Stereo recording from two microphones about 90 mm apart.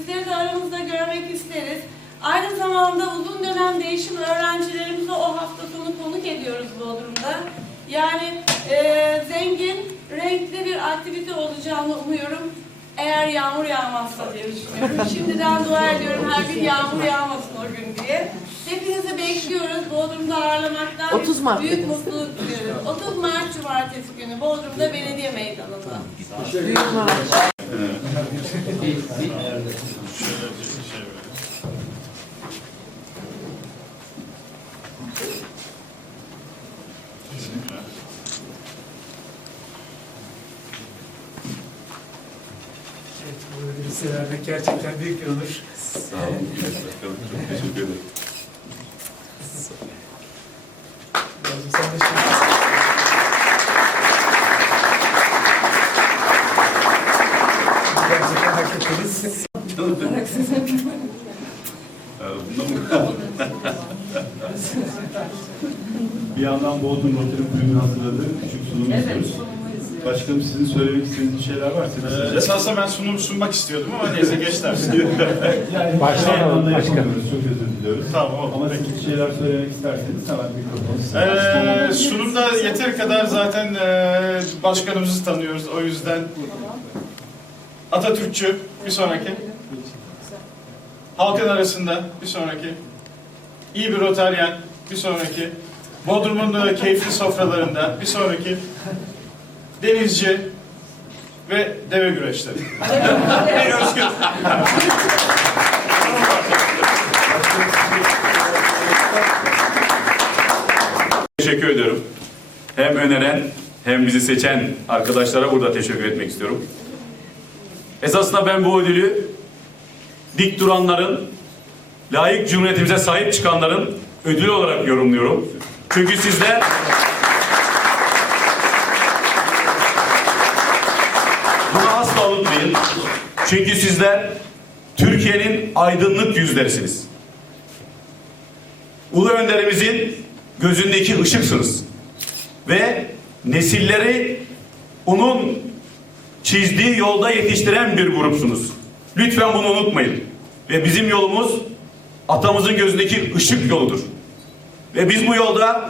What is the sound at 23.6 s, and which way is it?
A woman's voice, centre (ahead or behind).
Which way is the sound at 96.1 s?
5° left (ahead or behind).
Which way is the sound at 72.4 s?
15° left (ahead or behind).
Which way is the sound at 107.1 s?
10° left (ahead or behind).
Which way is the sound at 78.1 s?
15° right (ahead or behind).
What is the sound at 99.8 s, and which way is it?
A man's voice, 5° left (ahead or behind).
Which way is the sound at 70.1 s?
15° right (ahead or behind).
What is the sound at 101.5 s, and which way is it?
A man's voice, 5° left (ahead or behind).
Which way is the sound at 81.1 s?
15° right (ahead or behind).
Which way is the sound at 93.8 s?
5° left (ahead or behind).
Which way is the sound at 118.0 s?
Centre (ahead or behind).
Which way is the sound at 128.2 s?
15° left (ahead or behind).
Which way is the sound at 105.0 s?
15° left (ahead or behind).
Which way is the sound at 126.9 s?
15° left (ahead or behind).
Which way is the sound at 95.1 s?
15° right (ahead or behind).